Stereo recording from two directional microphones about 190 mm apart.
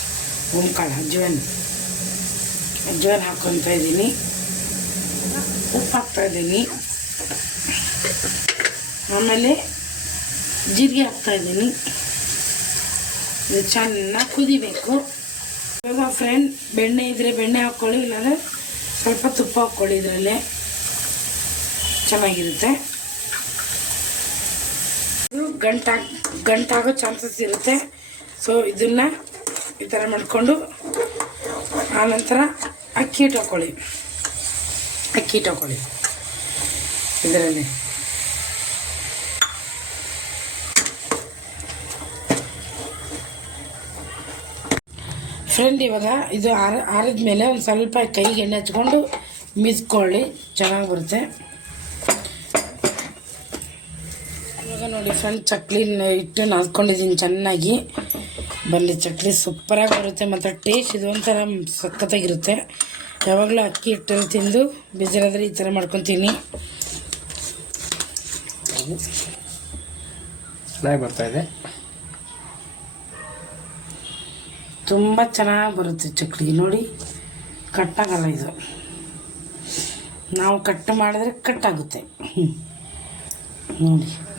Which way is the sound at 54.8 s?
25° right (ahead or behind).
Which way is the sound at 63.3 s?
50° right (ahead or behind).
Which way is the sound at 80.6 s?
55° right (ahead or behind).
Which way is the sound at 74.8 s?
60° right (ahead or behind).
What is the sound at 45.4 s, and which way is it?
Speech, 45° right (ahead or behind).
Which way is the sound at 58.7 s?
40° right (ahead or behind).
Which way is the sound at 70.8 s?
Centre (ahead or behind).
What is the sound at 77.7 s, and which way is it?
Speech, 50° right (ahead or behind).